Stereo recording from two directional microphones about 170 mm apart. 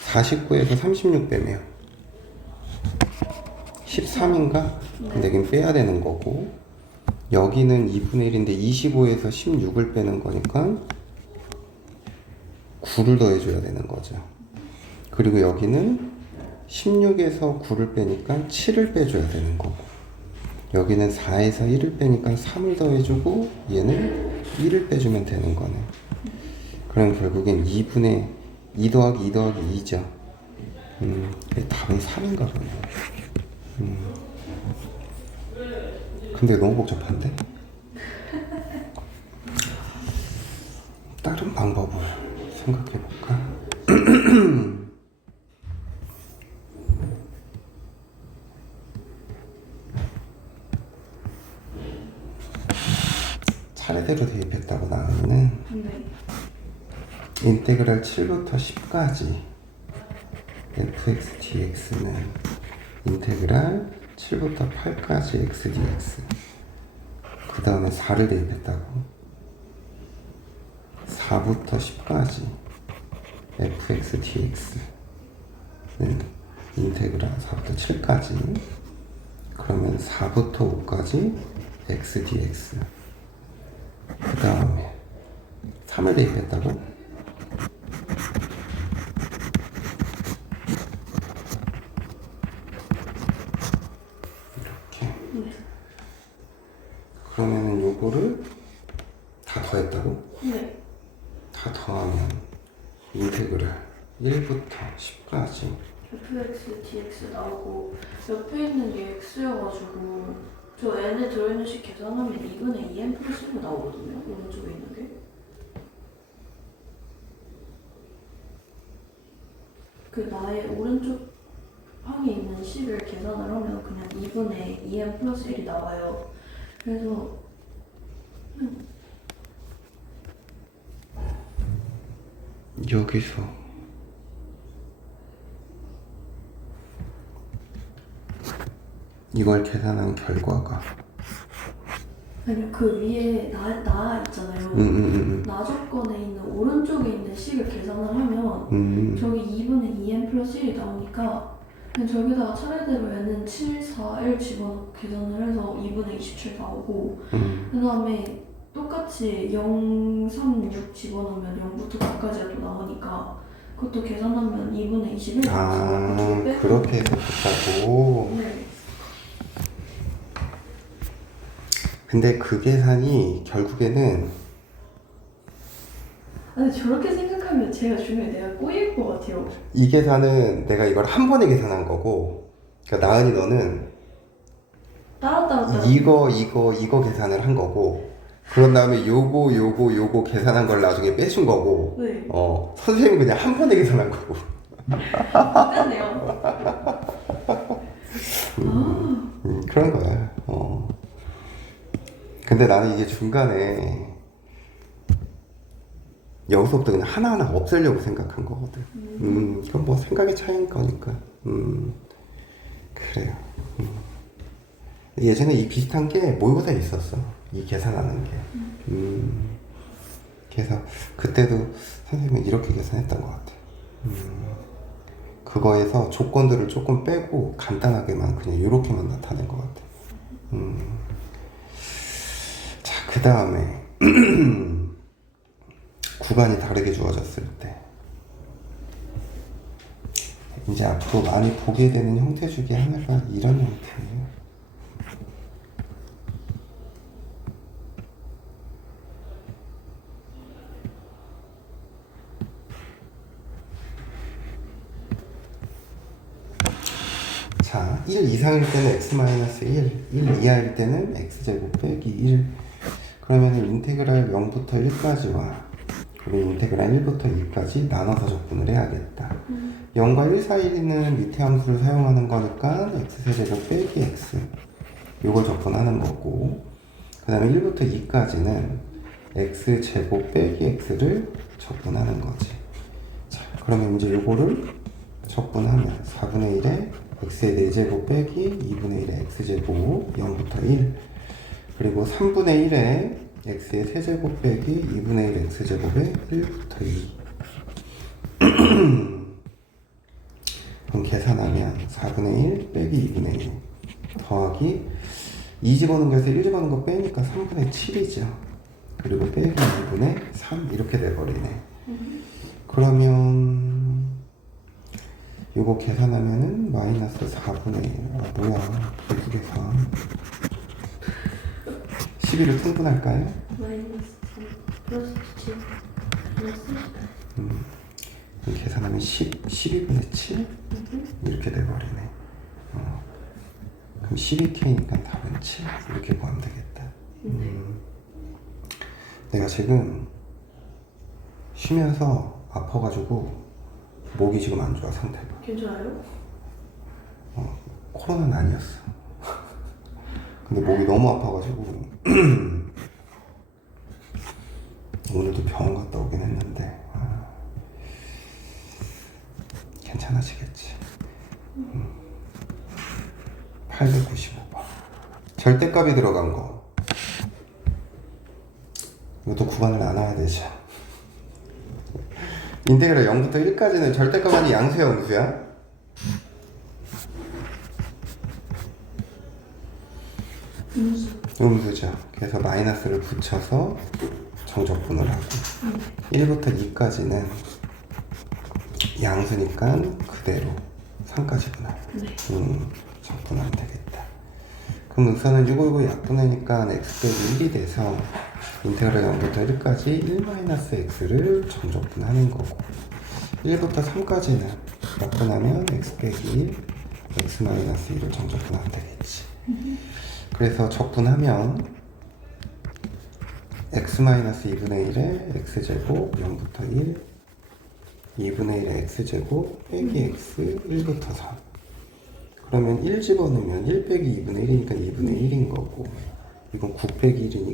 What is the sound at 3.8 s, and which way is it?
A woman's voice, 30° right (ahead or behind).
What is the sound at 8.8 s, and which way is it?
Speech, 30° right (ahead or behind).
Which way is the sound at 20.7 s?
30° right (ahead or behind).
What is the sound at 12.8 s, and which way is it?
Speech, 30° right (ahead or behind).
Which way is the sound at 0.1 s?
30° right (ahead or behind).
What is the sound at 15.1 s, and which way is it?
Speech, 30° right (ahead or behind).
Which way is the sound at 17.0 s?
30° right (ahead or behind).